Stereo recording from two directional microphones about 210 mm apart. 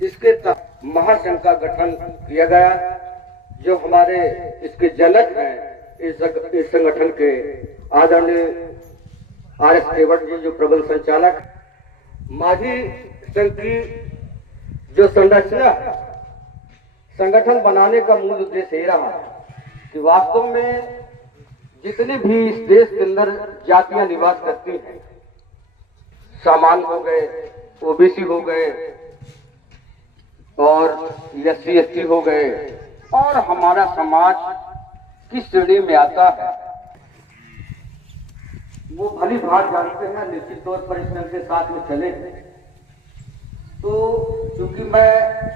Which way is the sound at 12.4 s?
40° left (ahead or behind).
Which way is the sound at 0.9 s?
40° left (ahead or behind).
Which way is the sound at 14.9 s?
45° left (ahead or behind).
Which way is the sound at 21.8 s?
30° left (ahead or behind).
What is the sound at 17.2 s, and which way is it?
Speech, 40° left (ahead or behind).